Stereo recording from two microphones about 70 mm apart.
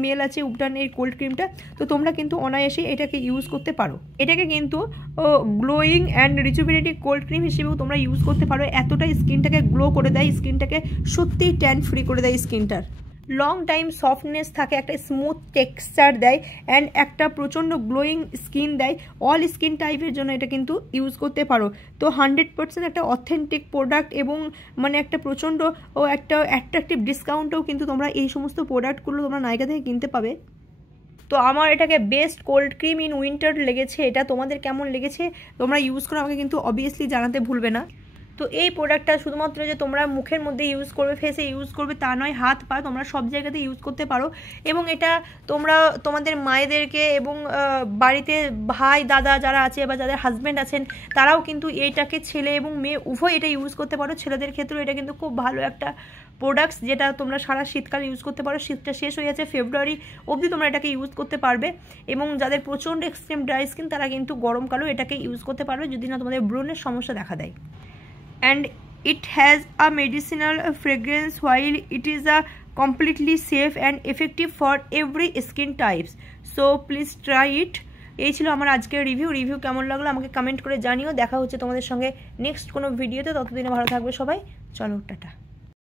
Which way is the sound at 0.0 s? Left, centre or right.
Left.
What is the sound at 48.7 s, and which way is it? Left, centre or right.
A woman's voice, right.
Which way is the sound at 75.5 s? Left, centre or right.
Left.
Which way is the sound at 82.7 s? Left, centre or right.
Centre.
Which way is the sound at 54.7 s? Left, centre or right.
Left.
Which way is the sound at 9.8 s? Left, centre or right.
Left.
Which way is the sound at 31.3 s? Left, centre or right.
Left.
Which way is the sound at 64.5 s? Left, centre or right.
Left.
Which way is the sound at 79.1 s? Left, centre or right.
Centre.